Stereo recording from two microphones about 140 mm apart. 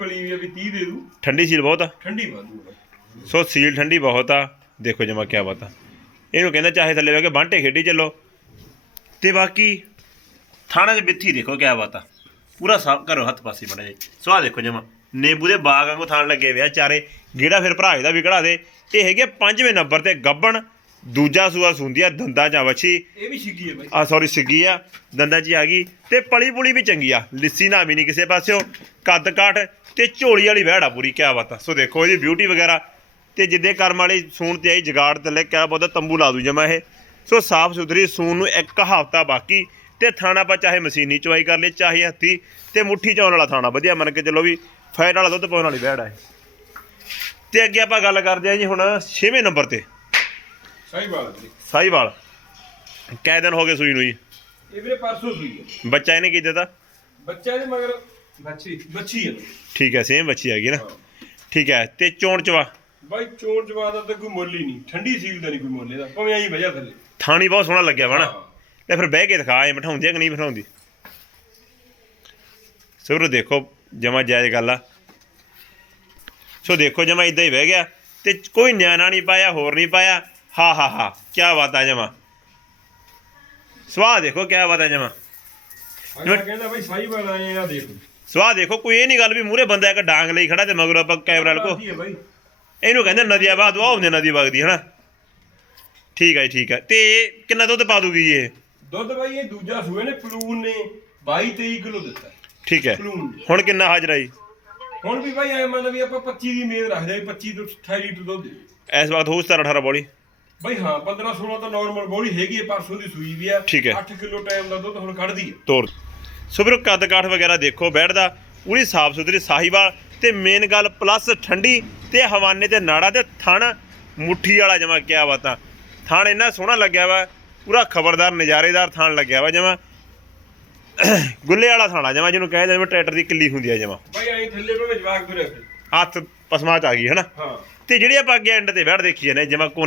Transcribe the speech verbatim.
ਪਲੀ ਵੀ ਤੀਹ ਦੇ ਦੂ। ਠੰਡੀ ਸੀਲ ਬਹੁਤ ਆ, ਠੰਡੀ ਬਹੁਤ। ਸੋ ਸੀਲ ਠੰਡੀ ਬਹੁਤ ਆ। ਦੇਖੋ ਜਮਾ ਕਿਆ ਬਾਤ ਆ। ਇਹਨੂੰ ਕਹਿੰਦਾ ਚਾਹੇ ਥੱਲੇ ਬਹਿ ਕੇ ਬਾਂਟੇ ਖੇਡੀ ਚੱਲੋ। ਤੇ ਬਾਕੀ ਥਾਣਾ 'ਚ ਬਿੱਥੀ ਦੇਖੋ ਕਿਆ ਬਾਤ ਆ। ਪੂਰਾ ਸਾਫ ਕਰੋ ਹੱਥ ਪਾਸੇ ਬਣਾ ਜੀ। ਸੋ ਆਹ ਦੇਖੋ ਜਮਾ ਨਿੰਬੂ ਦੇ ਬਾਗ ਵਾਂਗੂ ਥਾਣ ਲੱਗੇ ਵੇ ਆ ਚਾਰੇ। ਗੇੜਾ ਫਿਰ ਭਰਾ ਇਹਦਾ ਵੀ ਕਢਾ ਦੇ। ਇਹ ਹੈਗੇ ਪੰਜਵੇਂ ਨੰਬਰ ਤੇ ਗੱਬਣ। ਦੂਜਾ ਸੂਆ ਸੁੰਦੀ ਆ, ਦੰਦਾਂ 'ਚ ਆ ਵੱਛੀ। ਇਹ ਵੀ ਸਿੱਗੀ ਆ ਬਾਈ, ਆ ਸੌਰੀ ਸਿੱਗੀ ਆ, ਦੰਦਾਂ 'ਚ ਆ ਗਈ। ਤੇ ਪਲੀ ਪੁਲੀ ਵੀ ਚੰਗੀ ਆ, ਲਿੱਸੀ ਨਾ ਵੀ ਨਹੀਂ ਕਿਸੇ ਪਾਸਿਓ। ਕੱਦ ਕਾਠ ਤੇ ਝੋਲੀ ਵਾਲੀ ਵਹਿੜ ਆ ਪੂਰੀ, ਕਿਆ ਬਾਤ ਆ। ਸੋ ਦੇਖੋ ਇਹਦੀ ਬਿਊਟੀ ਵਗੈਰਾ। ਤੇ ਜਿੱਦੇ ਕਰਮ ਵਾਲੀ ਸੂਣ ਤੇ ਆਈ ਜਗਾੜ ਥੱਲੇ ਕਿਆ ਬਹੁਤਾ ਤੰਬੂ ਲਾ ਦੂ ਜਮਾ ਇਹ। ਸੋ ਸਾਫ਼ ਸੁਥਰੀ ਸੂਣ ਨੂੰ ਇੱਕ ਹਫ਼ਤਾ ਬਾਕੀ। ਤੇ ਥਾਣਾ ਆਪਾਂ ਚਾਹੇ ਮਸ਼ੀਨੀ ਚਵਾਈ ਕਰ ਲਏ ਚਾਹੇ ਹੱਥੀ। ਤੇ ਮੁੱਠੀ ਚਾਉਣ ਵਾਲਾ ਥਾਣਾ ਵਧੀਆ ਮੰਨ ਕੇ ਚੱਲੋ ਵੀ ਫੈਟ ਵਾਲਾ ਦੁੱਧ ਪਾਉਣ ਵਾਲੀ ਵਹਿੜ ਆ। ਤੇ ਅੱਗੇ ਆਪਾਂ ਗੱਲ ਕਰਦੇ ਹਾਂ ਜੀ ਹੁਣ ਛੇਵੇਂ ਨੰਬਰ ਤੇ ਸਾਹੀਵਾਲ। ਸਾਹੀਵਾਲ ਕੈ ਦਿਨ ਹੋ ਗਏ ਸੂਈ ਨੂੰ ਜੀ? ਇਹ ਵੀਰੇ ਪਰਸੋਂ ਸੂਈ ਹੈ। ਬੱਚਾ ਇਹਨੇ ਕੀ ਦਿੱਤਾ? ਬੱਚਾ ਇਹਦੇ ਮਗਰ ਬੱਚੀ ਬੱਚੀ ਹੈ। ਠੀਕ ਹੈ, ਸੇਮ ਬੱਚੀ ਹੈਗੀ ਨਾ। ਠੀਕ ਹੈ। ਤੇ ਚੋਣ ਚਵਾ ਬਾਈ? ਚੋਣ ਚਵਾ ਦਾ ਤਾਂ ਕੋਈ ਮੁੱਲ ਹੀ ਨਹੀਂ। ਠੰਡੀ ਸੀਲ ਦਾ ਨਹੀਂ ਕੋਈ ਮੁੱਲ ਇਹਦਾ, ਭਾਵੇਂ ਆਈ ਵਜਾ ਥੱਲੇ। ਥਾਣੀ ਬਹੁਤ ਸੋਹਣਾ ਲੱਗਿਆ ਵਾ ਨਾ। ਤੇ ਫਿਰ ਬਹਿ ਕੇ ਦਿਖਾ, ਇਹ ਬਿਠਾਉਂਦੀ ਆ ਕਿ ਨਹੀਂ ਬਿਠਾਉਂਦੀ? ਸੋ ਦੇਖੋ ਜਮਾ ਜਾਇਜ਼ ਗੱਲ ਆ। ਸੋ ਦੇਖੋ ਜਮਾ ਇੱਦਾਂ ਹੀ ਬਹਿ ਗਿਆ। ਤੇ ਕੋਈ ਨਿਆਣਾ ਨਹੀਂ ਪਾਇਆ, ਹੋਰ ਨਹੀਂ ਪਾਇਆ। ਹਾਂ ਹਾਂ ਹਾਂ ਕਿਆ ਬਾਤ ਆ ਜਮਾ। ਸਵਾਹ ਦੇਖੋ ਕਿਆ ਬਾਤ ਆ ਜਮਾ। ਕਹਿੰਦਾ ਬਾਈ ਸਾਹੀਵਾਲ ਆਏ ਆ ਦੇਖੋ। ਸਵਾਹ ਦੇਖੋ, ਕੋਈ ਇਹ ਨਹੀਂ ਗੱਲ ਵੀ ਮੂਹਰੇ ਬੰਦਾ ਇੱਕ ਡਾਂਗ ਲਈ ਖੜਾ ਤੇ ਮਗਰ ਆਪਾਂ ਕੈਮਰਾ ਲਕੋ। ਇਹਨੂੰ ਕਹਿੰਦੇ ਨਦੀਆਂ ਬਾਅਦ ਵਾਹ ਹੁੰਦੇ ਨਦੀ ਵਗਦੀ ਹੈ ਨਾ। ਠੀਕ ਹੈ ਜੀ, ਠੀਕ ਹੈ। ਤੇ ਕਿੰਨਾ ਦੁੱਧ ਪਾ ਦੂਗੀ ਇਹ? ਦੁੱਧ ਬਾਈ ਇਹ ਦੂਜਾ ਸੂਏ ਨੇ, ਪਲੂਨ ਨੇ ਬਾਈ ਤੇਈ ਕਿਲੋ ਦਿੱਤਾ। ਠੀਕ ਹੈ। ਹੁਣ ਕਿੰਨਾ ਹਾਜ਼ਰ ਆਈ? ਹੁਣ ਵੀ ਬਾਈ ਐ ਮੰਨ ਵੀ ਆਪਾਂ ਪੱਚੀ ਦੀ ਉਮੀਦ ਰੱਖਦੇ ਆ। ਪੱਚੀ ਤੋਂ ਅਠਾਈ ਲੀਟਰ ਦੁੱਧ ਇਸ ਵਾਰ ਹੋ ਸਤਾਰਾਂ ਅਠਾਰਾਂ ਬੋਲੀ ਬਾਈ। ਹਾਂ ਪੰਦਰਾਂ ਸੋਲਾਂ ਤਾਂ ਨੋਰਮਲ ਬੋਲੀ ਹੈਗੀ ਹੈ। ਪਰਸੋਂ ਦੀ ਸੂਈ ਵੀ ਆ। ਠੀਕ ਹੈ। ਅੱਠ ਕਿਲੋ ਟਾਈਮ ਦਾ ਦੁੱਧ ਹੁਣ ਕੱਢਦੀ ਹੈ ਤੋੜ। ਸੋ ਵੀਰੋ ਕੱਦ ਕਾਠ ਵਗੈਰਾ ਦੇਖੋ ਬੈਠਦਾ ਪੂਰੀ ਸਾਫ਼ ਸੁਥਰੀ ਸਾਹੀਵਾਲ। ਤੇ ਮੇਨ ਗੱਲ ਪਲੱਸ ਠੰਡੀ ਤੇ ਹਵਾਨੇ ਤੇ ਨਾੜਾ ਤੇ ਥਣ ਮੁੱਠੀ ਵਾਲਾ ਜਮਾ ਕਿਆ ਬਾਤਾਂ। ਥਣ ਇੰਨਾ ਸੋਹਣਾ ਲੱਗਿਆ ਵਾ, ਪੂਰਾ ਖਬਰਦਾਰ ਨਜ਼ਾਰੇਦਾਰ ਥਣ ਲੱਗਿਆ ਵਾ ਜਮਾ। ਗੁੱਲੇ ਵਾਲਾ ਥਾਣਾ ਜਮਾ, ਜਿਹਨੂੰ ਕਹਿ ਜਿਵੇਂ ਟਰੈਕਟਰ ਦੀ ਕਿੱਲੀ ਹੁੰਦੀ ਆ ਜਮਾ। ਬਾਈ ਐਂ ਥੱਲੇ ਭਾਵੇਂ ਜਵਾਕ ਤੁਰੇ ਹੱਥ ਪਸਮਾ 'ਚ ਆ ਗਈ ਹੈ ਨਾ। ਹਾਂ। ਤੇ ਜਿਹੜੀ ਆਪਾਂ ਅੱਗੇ ਐਂਡ ਤੇ ਬੈਠ ਦੇਖੀ ਜਾਂਦੇ ਜਮਾ।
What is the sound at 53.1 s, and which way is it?
Speech, 15° right (ahead or behind).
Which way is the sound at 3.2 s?
10° right (ahead or behind).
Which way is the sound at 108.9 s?
5° right (ahead or behind).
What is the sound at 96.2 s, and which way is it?
A man's voice, centre (ahead or behind).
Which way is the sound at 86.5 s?
35° right (ahead or behind).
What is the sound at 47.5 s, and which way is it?
A man's voice, centre (ahead or behind).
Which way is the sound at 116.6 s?
Centre (ahead or behind).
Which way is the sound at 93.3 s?
5° right (ahead or behind).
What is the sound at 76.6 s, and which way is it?
A man's voice, 5° right (ahead or behind).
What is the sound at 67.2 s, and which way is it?
Speech, 10° right (ahead or behind).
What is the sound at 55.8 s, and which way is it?
Speech, 10° right (ahead or behind).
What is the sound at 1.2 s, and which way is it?
Speech, 10° right (ahead or behind).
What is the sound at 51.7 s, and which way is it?
Speech, 15° right (ahead or behind).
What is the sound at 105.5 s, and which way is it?
A man's voice, 10° right (ahead or behind).